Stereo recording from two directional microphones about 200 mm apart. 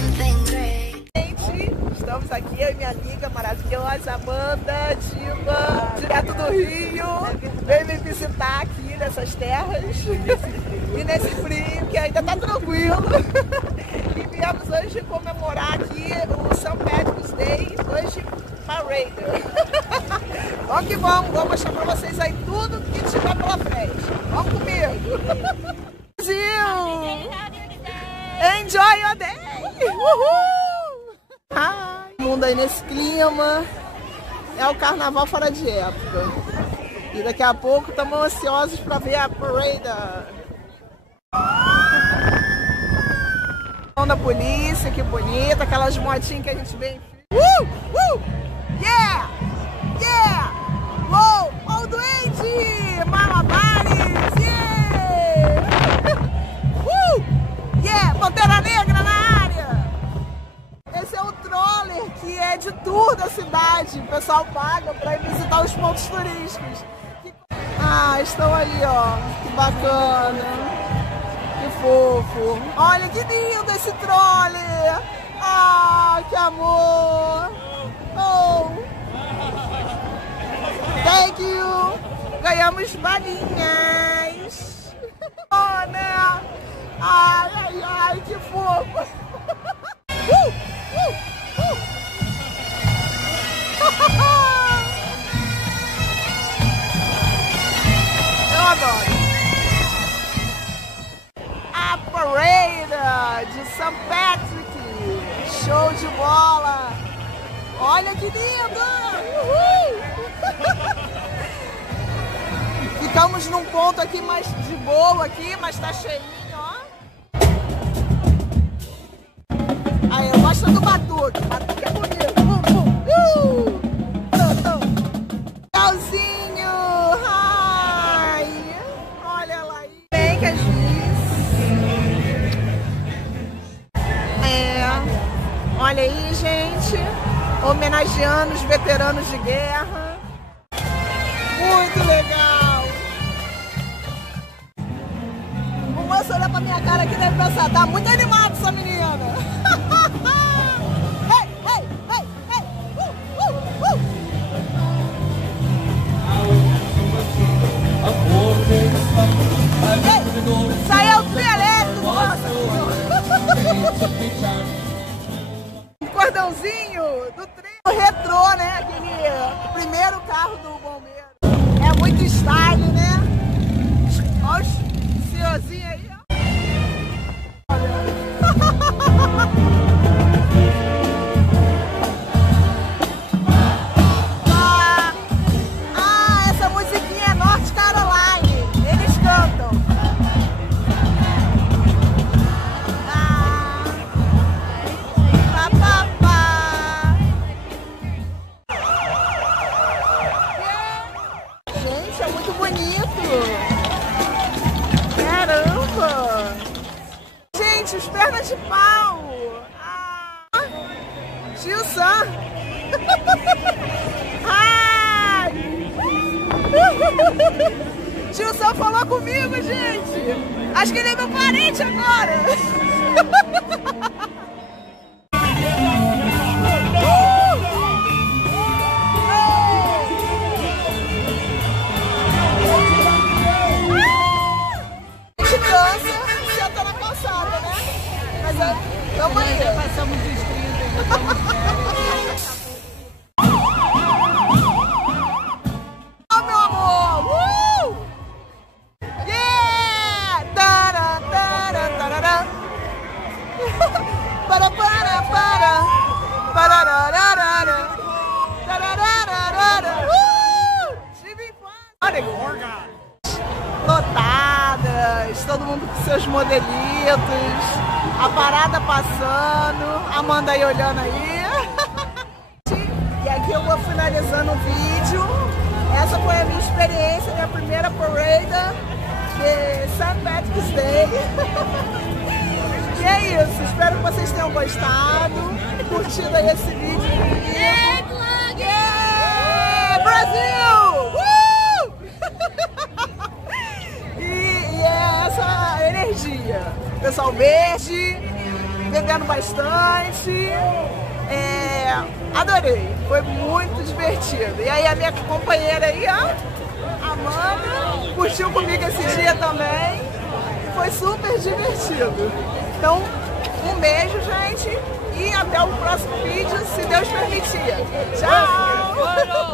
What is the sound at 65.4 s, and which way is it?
Speech, 25° left (ahead or behind).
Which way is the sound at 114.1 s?
30° left (ahead or behind).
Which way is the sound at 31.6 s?
5° left (ahead or behind).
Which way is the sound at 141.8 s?
35° left (ahead or behind).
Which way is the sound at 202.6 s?
15° left (ahead or behind).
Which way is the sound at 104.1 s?
5° left (ahead or behind).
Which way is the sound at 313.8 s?
5° left (ahead or behind).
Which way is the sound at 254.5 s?
20° right (ahead or behind).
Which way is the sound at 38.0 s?
5° left (ahead or behind).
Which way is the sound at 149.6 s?
20° left (ahead or behind).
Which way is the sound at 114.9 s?
25° left (ahead or behind).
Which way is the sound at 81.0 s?
20° left (ahead or behind).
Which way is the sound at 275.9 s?
15° left (ahead or behind).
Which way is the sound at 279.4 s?
15° left (ahead or behind).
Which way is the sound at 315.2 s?
5° left (ahead or behind).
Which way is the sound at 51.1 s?
15° left (ahead or behind).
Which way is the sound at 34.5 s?
20° left (ahead or behind).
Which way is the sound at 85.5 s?
15° left (ahead or behind).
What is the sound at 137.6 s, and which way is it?
Speech, 5° left (ahead or behind).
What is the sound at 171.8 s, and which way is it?
Vehicle, 5° left (ahead or behind).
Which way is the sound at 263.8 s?
Centre (ahead or behind).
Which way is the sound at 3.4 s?
10° right (ahead or behind).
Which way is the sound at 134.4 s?
Centre (ahead or behind).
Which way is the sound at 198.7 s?
40° left (ahead or behind).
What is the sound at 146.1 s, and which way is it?
Speech, 15° left (ahead or behind).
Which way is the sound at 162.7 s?
25° left (ahead or behind).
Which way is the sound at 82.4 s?
5° left (ahead or behind).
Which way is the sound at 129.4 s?
15° left (ahead or behind).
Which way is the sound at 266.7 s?
5° right (ahead or behind).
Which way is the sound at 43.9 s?
5° left (ahead or behind).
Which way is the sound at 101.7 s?
Centre (ahead or behind).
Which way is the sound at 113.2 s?
25° left (ahead or behind).